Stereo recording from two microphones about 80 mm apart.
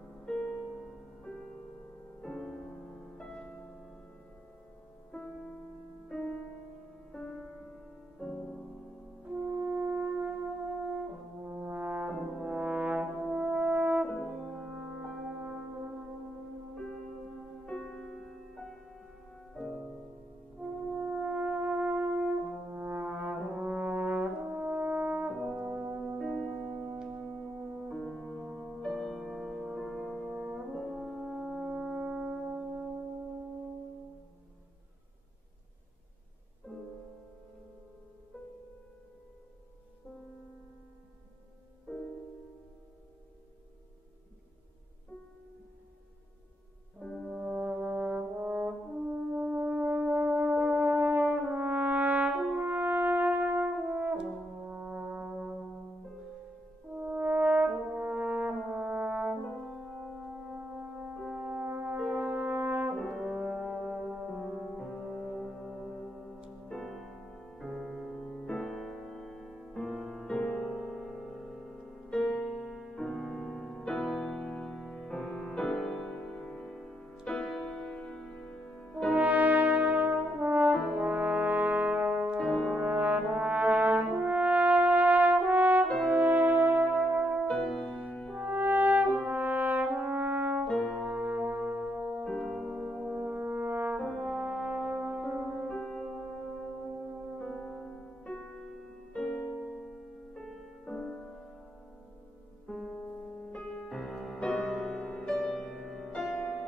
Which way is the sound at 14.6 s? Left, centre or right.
Centre.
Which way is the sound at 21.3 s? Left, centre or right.
Centre.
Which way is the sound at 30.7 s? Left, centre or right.
Centre.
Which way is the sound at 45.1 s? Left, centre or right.
Centre.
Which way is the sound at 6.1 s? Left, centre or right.
Centre.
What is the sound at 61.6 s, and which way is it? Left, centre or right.
Brass instrument, right.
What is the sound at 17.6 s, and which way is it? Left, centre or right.
Music, centre.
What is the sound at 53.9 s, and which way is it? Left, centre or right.
Brass instrument, centre.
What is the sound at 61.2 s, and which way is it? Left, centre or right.
French horn, centre.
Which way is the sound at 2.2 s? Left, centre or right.
Centre.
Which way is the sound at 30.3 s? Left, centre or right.
Centre.